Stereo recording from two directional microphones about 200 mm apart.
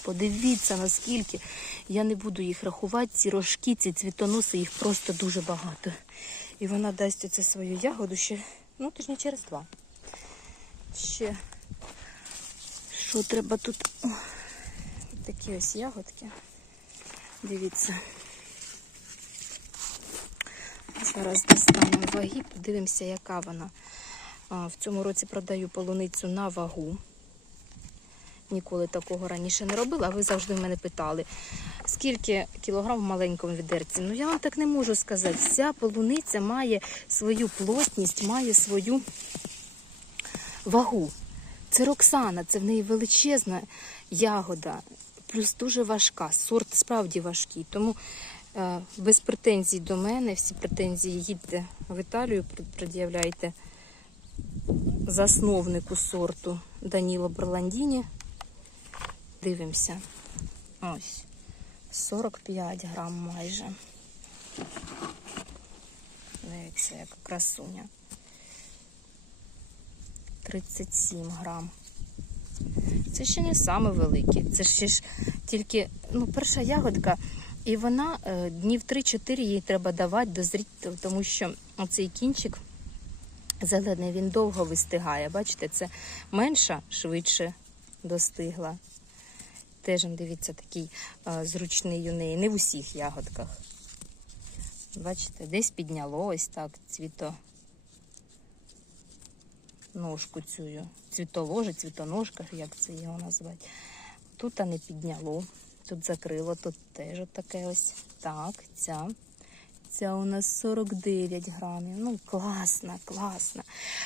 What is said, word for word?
Подивіться, наскільки. Я не буду їх рахувати, ці рожки, ці цвітоноси, їх просто дуже багато. І вона дасть оце свою ягоду ще, ну, тижні через два. Ще, що треба тут? О, такі ось ягодки. Дивіться. Зараз достанемо ваги, подивимося, яка вона. В цьому році продаю полуницю на вагу. Ніколи такого раніше не робила, а ви завжди в мене питали, скільки кілограм в маленькому відерці. Ну, я вам так не можу сказати. Вся полуниця має свою плотність, має свою вагу. Це Роксана, це в неї величезна ягода, плюс дуже важка, сорт справді важкий. Тому е, без претензій до мене, всі претензії їдьте в Італію, пред'являйте засновнику сорту Даніло Берландіні. Дивимося. Ось. сорок п'ять грам майже. Дивіться, яка красуня. тридцять сім грам. Це ще не саме велике. Це ще ж тільки, ну, перша ягодка. І вона е, днів три-чотири їй треба давати, дозріти, тому що оцей кінчик зелений, він довго вистигає. Бачите, це менша, швидше достигла. Теж, дивіться, такий а, зручний у неї. Не в усіх ягодках. Бачите, десь підняло ось так цвіто ножку цю. Цвітоложе, цвітоножка, як це його назвати. Тут не підняло, тут закрило, тут теж таке ось. Так, ця. Ця у нас сорок дев'ять грамів. Ну, класна, класна.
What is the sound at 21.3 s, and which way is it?
Speech, 45° left (ahead or behind).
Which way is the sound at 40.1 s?
10° right (ahead or behind).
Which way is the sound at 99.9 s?
10° right (ahead or behind).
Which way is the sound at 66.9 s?
5° right (ahead or behind).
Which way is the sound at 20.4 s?
10° left (ahead or behind).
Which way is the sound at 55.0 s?
10° right (ahead or behind).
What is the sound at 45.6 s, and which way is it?
Speech, 5° right (ahead or behind).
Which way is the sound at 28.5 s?
5° right (ahead or behind).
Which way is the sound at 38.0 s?
15° right (ahead or behind).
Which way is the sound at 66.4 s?
15° right (ahead or behind).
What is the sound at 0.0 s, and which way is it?
Speech, 10° right (ahead or behind).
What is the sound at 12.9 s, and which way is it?
Snake, 5° right (ahead or behind).